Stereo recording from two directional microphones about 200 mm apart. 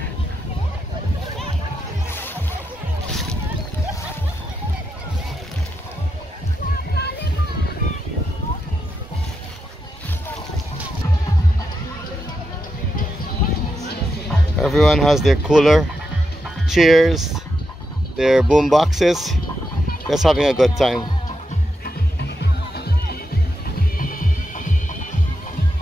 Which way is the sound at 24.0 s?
45° left (ahead or behind).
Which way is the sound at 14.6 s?
Centre (ahead or behind).